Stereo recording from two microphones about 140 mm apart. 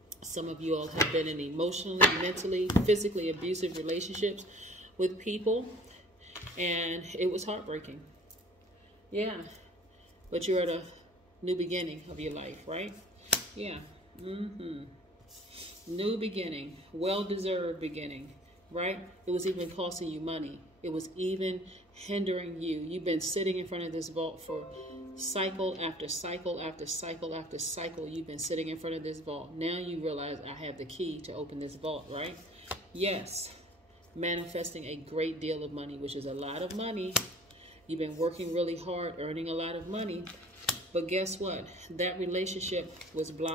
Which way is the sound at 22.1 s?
50° right (ahead or behind).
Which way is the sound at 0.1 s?
60° right (ahead or behind).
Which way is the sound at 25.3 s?
50° right (ahead or behind).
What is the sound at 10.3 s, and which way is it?
Speech, 50° right (ahead or behind).